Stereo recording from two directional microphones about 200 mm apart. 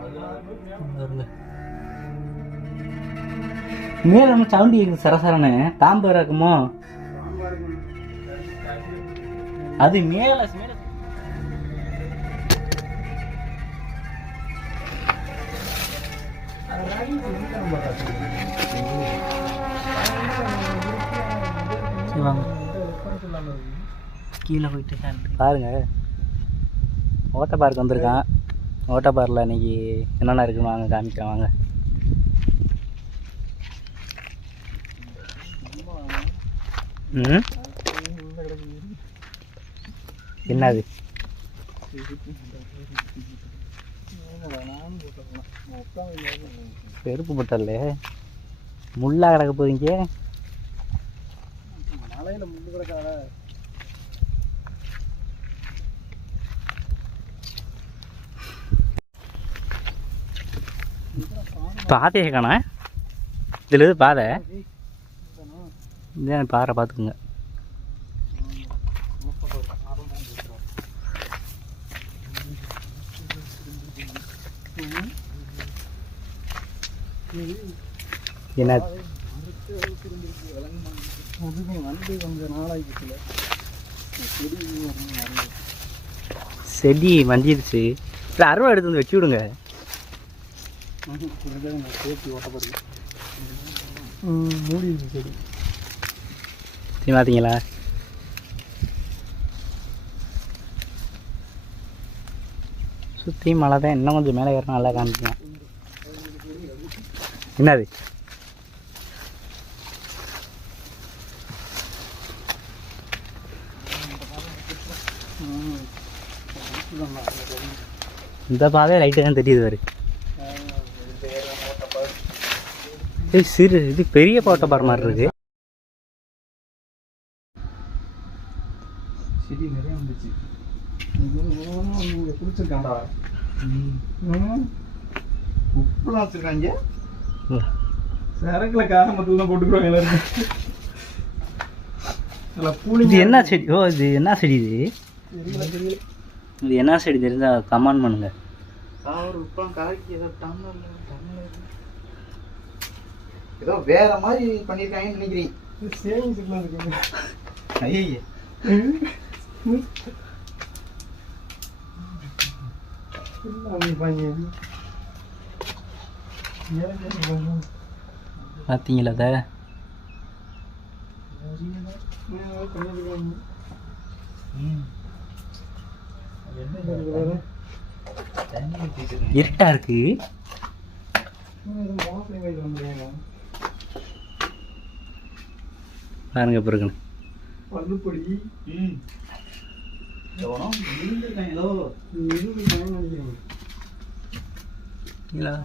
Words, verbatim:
மேல சவுண்டி இருக்குது சரசரன்னு தாம்பு இருக்குமோ அது மேல மேல கீழே போயிட்டு பாருங்க. ஓட்ட பார்க் வந்திருக்கான். ஓட்ட பார்க்கில் இன்னைக்கு என்னென்ன இருக்குன்னு வாங்க காமிக்கிறேன் வாங்க. ம் என்னது செருப்பு போட்டல முள்ளா கிடக்க போறீங்க. மலையில முள்ளு கிடக்காத பாதையை காணா. இதில் இது பாதை இதே பாறை பார்த்துக்குங்க. என்ன செடி மஞ்சிருச்சு. இல்லை அருவா எடுத்து வந்து வச்சு விடுங்க. சரி பார்த்தீங்களா சுற்றி மழை தான். இன்னும் கொஞ்சம் மேலே ஏறணும் நல்லா காமிக்கலாம். என்னது இந்த பாதை லைட்டு தான் தெரியுது வரு. சிறு இது பெரிய போட்ட பாறை மாதிரி இருக்கு. செடி நிறைய வந்துச்சு. குளிச்சிருக்காண்டா உப்புலாம் வச்சிருக்காங்க. சரக்குல காரம் மட்டும் தான் போட்டுக்கிறோம் எல்லாரும். இது என்ன செடி? ஓ இது என்ன செடி? இது இது என்ன செடி தெரிஞ்சா கமெண்ட் பண்ணுங்க. ஏதோ வேற மாதிரி பண்ணிருக்காங்கன்னு நினைக்கிறேன். ஐயா பார்த்தீங்களா அத இருட்டா இருக்கு. பாருங்க பிறகு பல்லுப்பொடி ஏதோ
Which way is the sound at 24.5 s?
5° right (ahead or behind).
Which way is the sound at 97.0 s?
Centre (ahead or behind).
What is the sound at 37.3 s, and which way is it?
Speech, 10° left (ahead or behind).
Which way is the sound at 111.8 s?
15° right (ahead or behind).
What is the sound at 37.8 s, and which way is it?
Walk, centre (ahead or behind).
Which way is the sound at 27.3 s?
10° right (ahead or behind).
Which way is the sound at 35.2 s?
Centre (ahead or behind).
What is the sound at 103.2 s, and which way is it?
Speech, centre (ahead or behind).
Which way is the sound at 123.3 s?
15° left (ahead or behind).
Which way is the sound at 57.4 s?
5° left (ahead or behind).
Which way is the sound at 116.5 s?
Centre (ahead or behind).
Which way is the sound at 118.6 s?
20° left (ahead or behind).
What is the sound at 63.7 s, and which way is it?
Speech, centre (ahead or behind).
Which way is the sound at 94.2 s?
15° left (ahead or behind).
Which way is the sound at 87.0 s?
Centre (ahead or behind).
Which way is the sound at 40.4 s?
5° left (ahead or behind).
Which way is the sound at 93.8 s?
20° left (ahead or behind).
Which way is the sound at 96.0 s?
15° right (ahead or behind).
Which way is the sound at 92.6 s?
20° left (ahead or behind).